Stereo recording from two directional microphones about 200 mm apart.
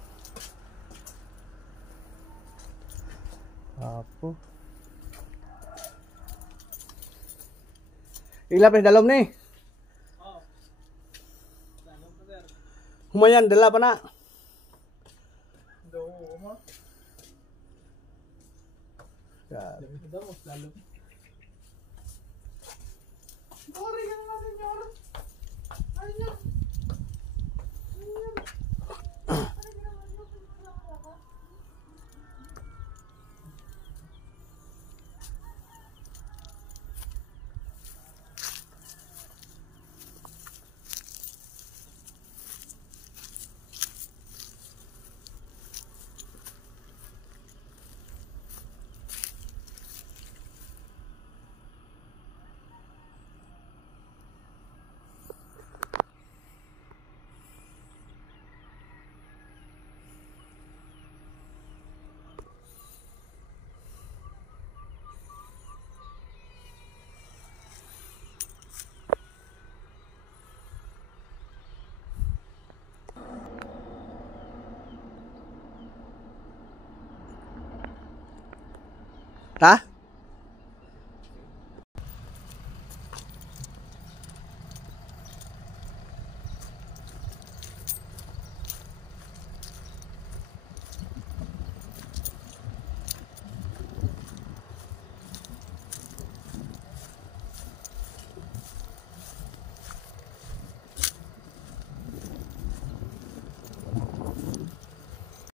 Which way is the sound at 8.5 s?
Centre (ahead or behind).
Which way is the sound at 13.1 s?
25° left (ahead or behind).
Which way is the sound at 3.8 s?
10° right (ahead or behind).